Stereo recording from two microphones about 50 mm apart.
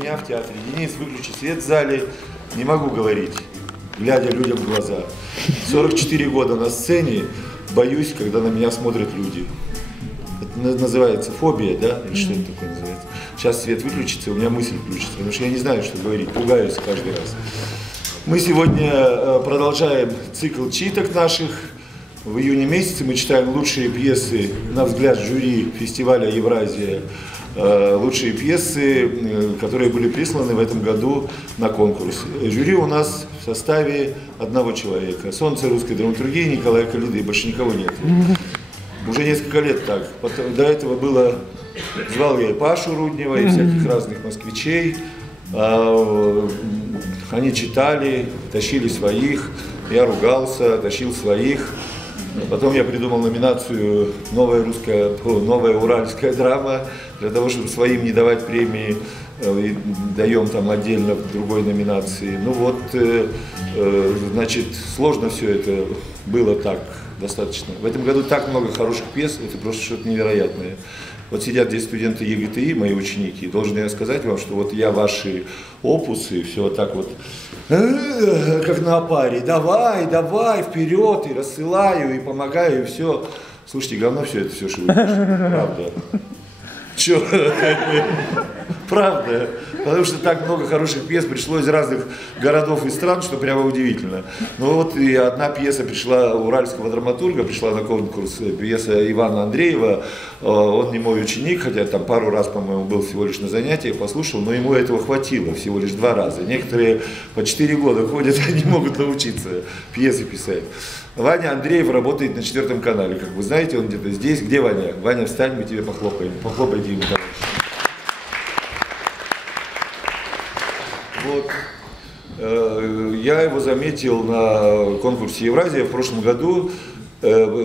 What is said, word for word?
Я в театре. Денис, выключи свет в зале. Не могу говорить, глядя людям в глаза. сорок четыре года на сцене, боюсь, когда на меня смотрят люди. Это называется фобия, да? Или что это такое называется? Сейчас свет выключится, у меня мысль включится, потому что я не знаю, что говорить, пугаюсь каждый раз. Мы сегодня продолжаем цикл читок наших. В июне месяце мы читаем лучшие пьесы, на взгляд жюри фестиваля «Евразия», лучшие пьесы, которые были присланы в этом году на конкурс. Жюри у нас в составе одного человека. Солнце русской драматургии Николая Калиды, больше никого нет. Уже несколько лет так. До этого было, звал я и Пашу Руднева, и всяких разных москвичей. Они читали, тащили своих, я ругался, тащил своих. Потом я придумал номинацию «Новая русская, новая уральская драма», для того, чтобы своим не давать премии, и даем там отдельно в другой номинации. Ну вот, значит, сложно все это было так достаточно. В этом году так много хороших пьес, это просто что-то невероятное. Вот сидят здесь студенты ЕГТИ, мои ученики, должен я сказать вам, что вот я ваши опусы, все вот так вот, как на паре, давай, давай, вперед, и рассылаю, и помогаю, и все. Слушайте, говно все это, все, что вы пишете, правда. Че? Правда. Потому что так много хороших пьес пришло из разных городов и стран, что прямо удивительно. Ну вот и одна пьеса пришла, уральского драматурга, пришла на конкурс, пьеса Ивана Андреева. Он не мой ученик, хотя там пару раз, по-моему, был всего лишь на занятиях, послушал, но ему этого хватило всего лишь два раза. Некоторые по четыре года ходят, они могут научиться пьесы писать. Ваня Андреев работает на четвертом канале, как вы знаете, он где-то здесь. Где Ваня? Ваня, встань, мы тебе похлопаем. Похлопайте ему, товарищ. Вот. Я его заметил на конкурсе «Евразия» в прошлом году.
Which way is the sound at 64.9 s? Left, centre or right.
Centre.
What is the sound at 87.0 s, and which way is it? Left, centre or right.
A man's voice, centre.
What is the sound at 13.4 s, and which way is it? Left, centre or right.
A man's voice, centre.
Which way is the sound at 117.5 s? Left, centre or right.
Left.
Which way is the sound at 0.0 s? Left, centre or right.
Centre.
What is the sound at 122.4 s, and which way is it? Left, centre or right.
A man's voice, centre.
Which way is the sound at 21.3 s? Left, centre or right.
Centre.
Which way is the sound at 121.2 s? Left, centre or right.
Centre.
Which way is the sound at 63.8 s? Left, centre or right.
Centre.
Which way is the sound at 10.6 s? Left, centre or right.
Centre.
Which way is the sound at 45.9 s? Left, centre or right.
Right.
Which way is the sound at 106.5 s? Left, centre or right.
Centre.